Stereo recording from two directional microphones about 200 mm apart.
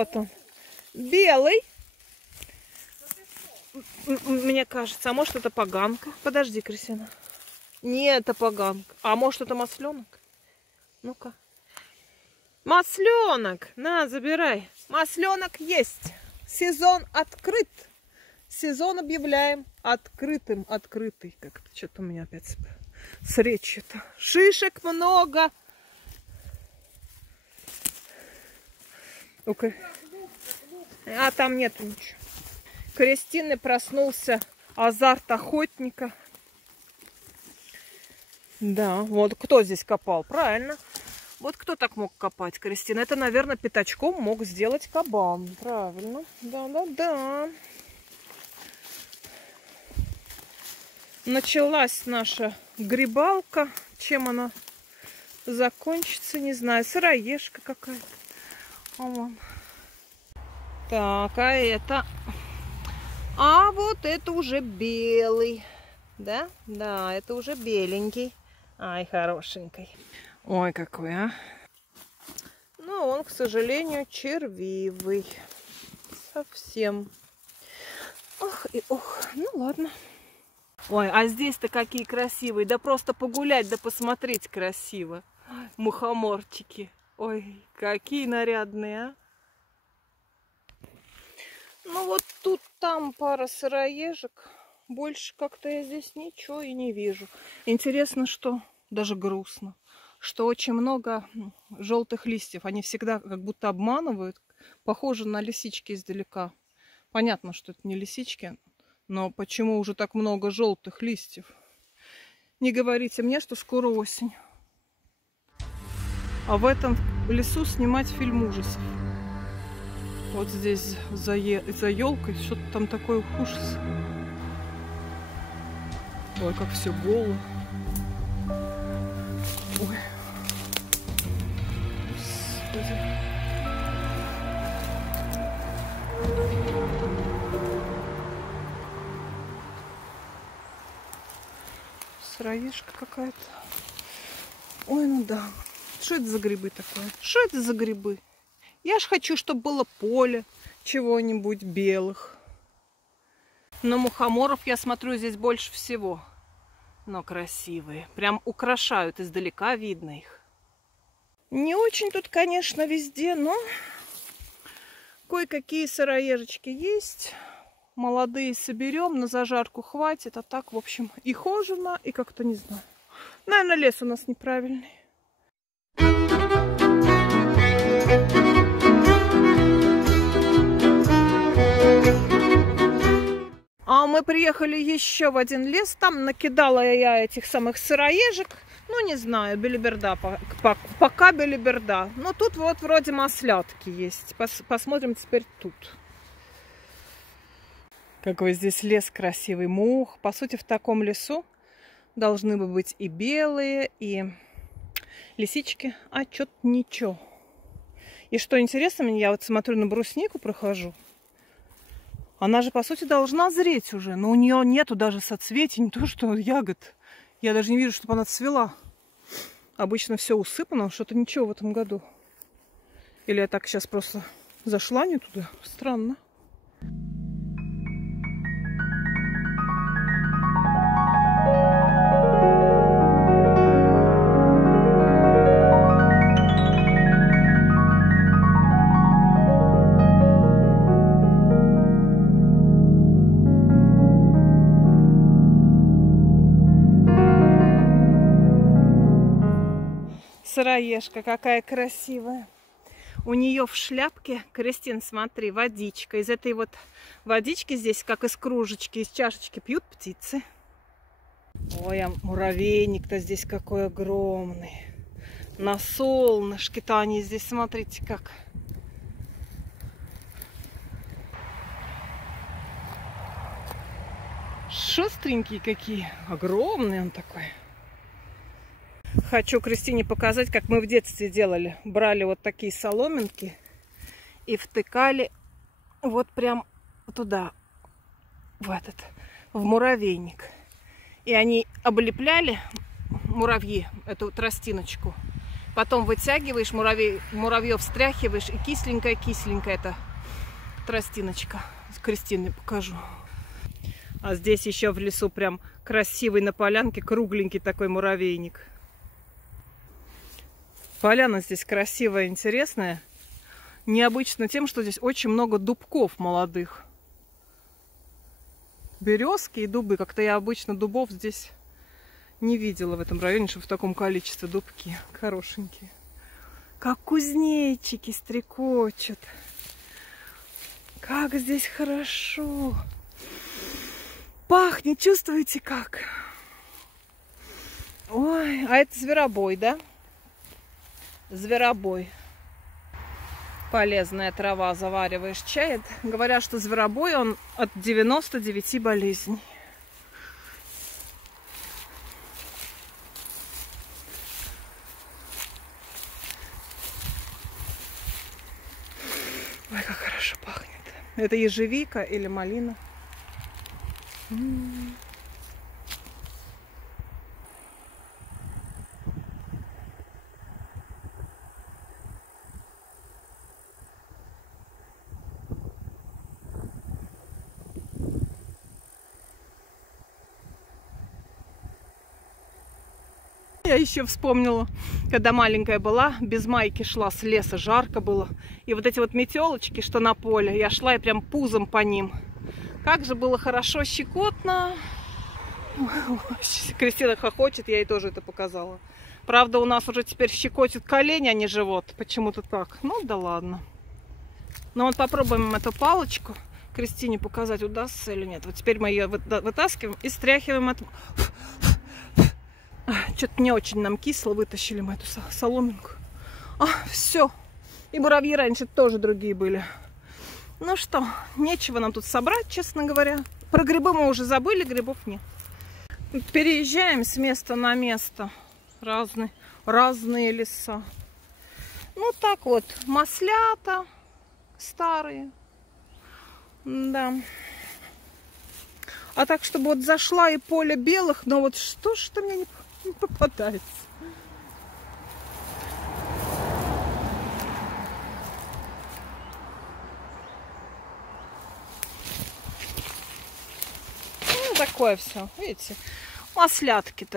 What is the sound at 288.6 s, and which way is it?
Speech, 10° right (ahead or behind).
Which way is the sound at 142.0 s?
5° left (ahead or behind).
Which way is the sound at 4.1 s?
Centre (ahead or behind).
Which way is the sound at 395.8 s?
15° right (ahead or behind).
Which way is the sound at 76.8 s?
5° left (ahead or behind).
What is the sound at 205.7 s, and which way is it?
Speech, centre (ahead or behind).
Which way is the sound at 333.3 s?
10° left (ahead or behind).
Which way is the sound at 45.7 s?
20° right (ahead or behind).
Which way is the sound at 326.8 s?
10° left (ahead or behind).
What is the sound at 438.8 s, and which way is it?
Speech, 15° left (ahead or behind).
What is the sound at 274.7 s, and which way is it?
Speech, centre (ahead or behind).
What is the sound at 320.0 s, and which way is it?
Speech, centre (ahead or behind).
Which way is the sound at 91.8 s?
5° right (ahead or behind).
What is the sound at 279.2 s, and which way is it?
Speech, 10° right (ahead or behind).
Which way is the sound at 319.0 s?
15° left (ahead or behind).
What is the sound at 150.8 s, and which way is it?
Speech, 10° left (ahead or behind).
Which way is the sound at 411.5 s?
15° left (ahead or behind).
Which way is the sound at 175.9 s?
Centre (ahead or behind).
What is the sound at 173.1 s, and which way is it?
Speech, centre (ahead or behind).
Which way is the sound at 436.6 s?
5° left (ahead or behind).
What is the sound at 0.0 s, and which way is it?
Speech, 10° right (ahead or behind).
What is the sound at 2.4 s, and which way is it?
Walk, 5° right (ahead or behind).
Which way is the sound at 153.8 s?
Centre (ahead or behind).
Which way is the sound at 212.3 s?
Centre (ahead or behind).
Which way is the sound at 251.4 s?
Centre (ahead or behind).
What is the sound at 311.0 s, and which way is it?
Speech, 10° left (ahead or behind).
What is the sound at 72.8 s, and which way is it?
Speech, 5° left (ahead or behind).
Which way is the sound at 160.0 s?
Centre (ahead or behind).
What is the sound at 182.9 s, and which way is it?
Speech, centre (ahead or behind).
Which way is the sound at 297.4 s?
Centre (ahead or behind).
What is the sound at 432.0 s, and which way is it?
Speech, 5° left (ahead or behind).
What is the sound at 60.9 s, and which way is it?
Speech, 5° right (ahead or behind).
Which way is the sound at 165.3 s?
Centre (ahead or behind).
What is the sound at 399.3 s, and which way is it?
Speech, 5° right (ahead or behind).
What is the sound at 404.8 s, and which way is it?
Speech, centre (ahead or behind).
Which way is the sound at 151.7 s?
5° left (ahead or behind).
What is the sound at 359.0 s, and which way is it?
Whispering, 5° left (ahead or behind).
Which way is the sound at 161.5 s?
Centre (ahead or behind).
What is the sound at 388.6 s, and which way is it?
Speech, 10° right (ahead or behind).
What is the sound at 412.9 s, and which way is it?
A woman's voice, 10° right (ahead or behind).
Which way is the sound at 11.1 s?
10° right (ahead or behind).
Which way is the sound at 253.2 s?
Centre (ahead or behind).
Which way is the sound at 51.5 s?
20° right (ahead or behind).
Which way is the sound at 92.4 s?
5° right (ahead or behind).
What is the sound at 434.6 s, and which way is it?
A woman's voice, 5° right (ahead or behind).